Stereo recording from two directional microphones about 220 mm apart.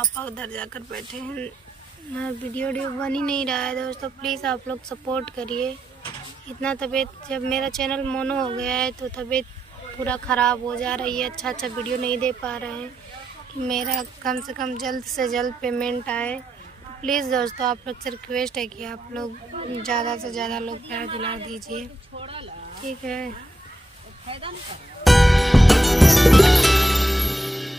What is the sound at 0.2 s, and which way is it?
Speech, 5° left (ahead or behind).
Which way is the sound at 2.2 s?
5° left (ahead or behind).